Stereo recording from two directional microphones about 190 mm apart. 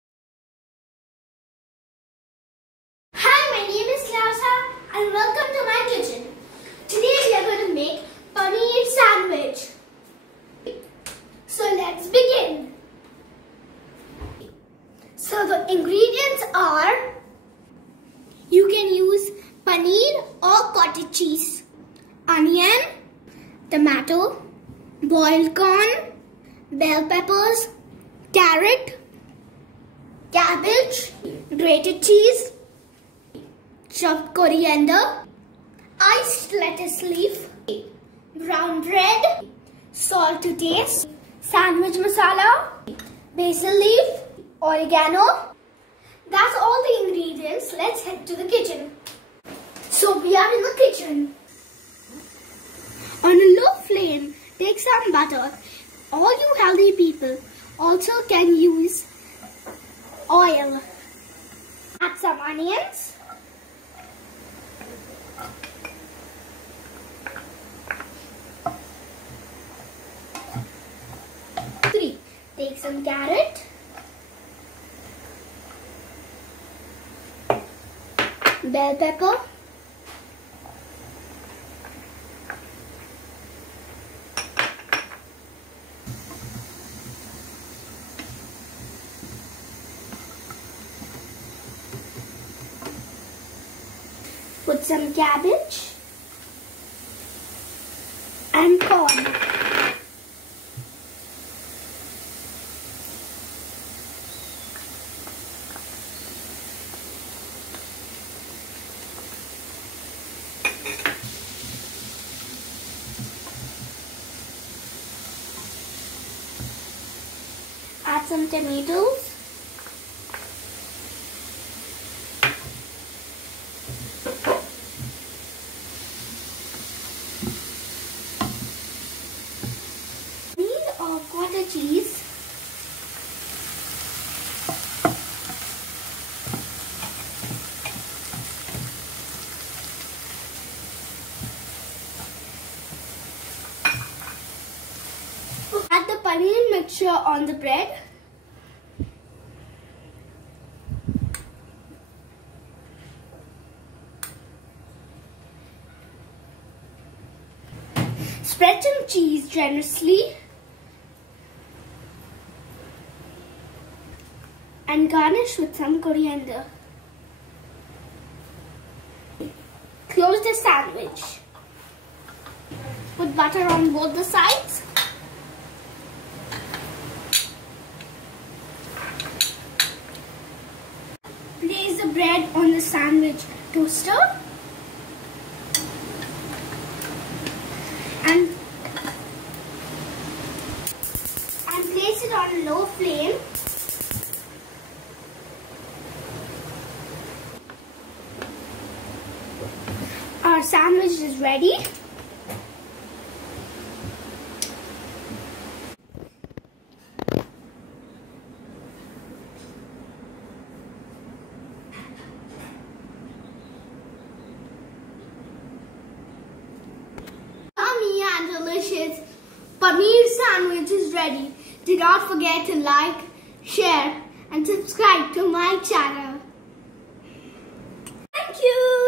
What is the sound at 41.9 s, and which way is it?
A woman's voice, 10° right (ahead or behind).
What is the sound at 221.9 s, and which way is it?
A woman's voice, 5° right (ahead or behind).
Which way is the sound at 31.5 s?
60° right (ahead or behind).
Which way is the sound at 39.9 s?
30° left (ahead or behind).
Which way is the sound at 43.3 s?
15° right (ahead or behind).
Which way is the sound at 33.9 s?
55° right (ahead or behind).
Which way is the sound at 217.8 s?
5° right (ahead or behind).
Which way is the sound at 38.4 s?
35° right (ahead or behind).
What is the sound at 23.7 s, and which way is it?
A woman's voice, 55° right (ahead or behind).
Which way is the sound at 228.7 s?
Centre (ahead or behind).